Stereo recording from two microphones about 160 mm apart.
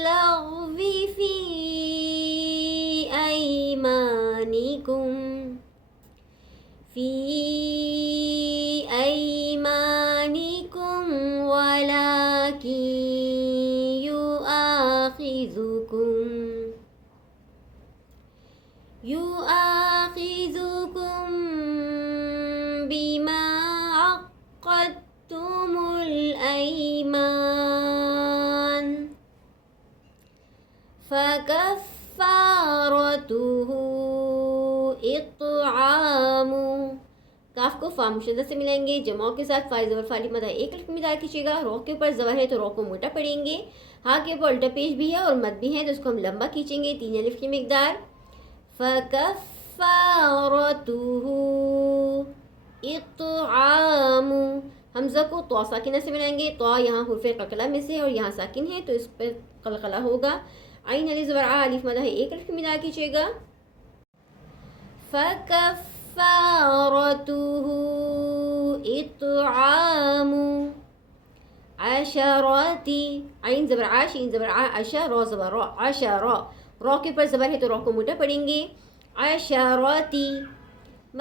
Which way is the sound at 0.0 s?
30° right (ahead or behind).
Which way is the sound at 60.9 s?
30° right (ahead or behind).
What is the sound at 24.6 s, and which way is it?
Female singing, 35° right (ahead or behind).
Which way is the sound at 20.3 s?
30° right (ahead or behind).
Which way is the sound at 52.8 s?
35° right (ahead or behind).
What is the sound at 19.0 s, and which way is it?
Female singing, 30° right (ahead or behind).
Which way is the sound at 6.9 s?
35° right (ahead or behind).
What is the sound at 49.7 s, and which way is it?
Female singing, 30° right (ahead or behind).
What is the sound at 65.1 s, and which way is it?
Female singing, 30° right (ahead or behind).